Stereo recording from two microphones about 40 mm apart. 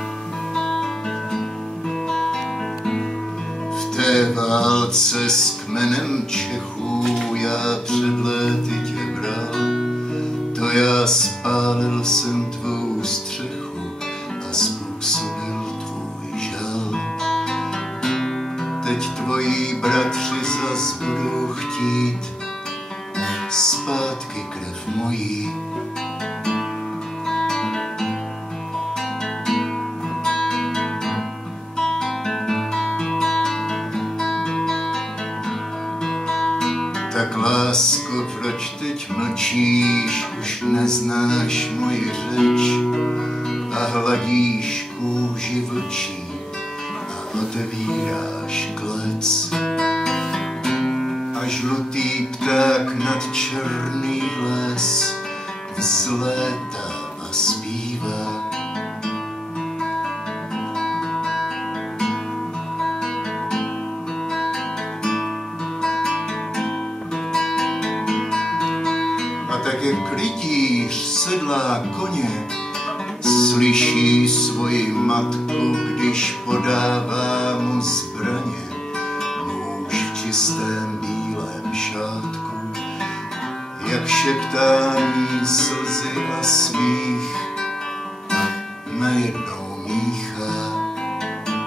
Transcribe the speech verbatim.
V té válce s kmenem Čechů já před léty tě bral, to já spálil jsem tvou střechu a způsobil tvůj žal. Teď tvoji bratři zas budou chtít zpátky krev mojí. Tak lásko, proč teď mlčíš, už neznáš moji řeč a hladíš kůži vlčí a otevíráš klec. A žlutý pták nad černý les vzlétá a zpívá. A tak jak rytíř sedlá koně slyší svoji matku, když podává mu zbraně, muž v čistém bílém šátku, jak šeptání, slzy a smích najednou míchá.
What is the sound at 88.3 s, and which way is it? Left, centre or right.
Music, centre.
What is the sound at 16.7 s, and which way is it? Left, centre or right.
Music, centre.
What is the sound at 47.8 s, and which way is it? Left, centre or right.
Music, centre.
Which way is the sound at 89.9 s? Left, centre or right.
Centre.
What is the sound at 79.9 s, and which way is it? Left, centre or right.
Music, centre.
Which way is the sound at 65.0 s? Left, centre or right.
Centre.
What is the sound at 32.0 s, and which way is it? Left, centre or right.
Guitar, centre.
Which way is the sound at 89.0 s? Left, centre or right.
Centre.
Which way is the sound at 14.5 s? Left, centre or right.
Centre.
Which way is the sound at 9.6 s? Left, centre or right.
Centre.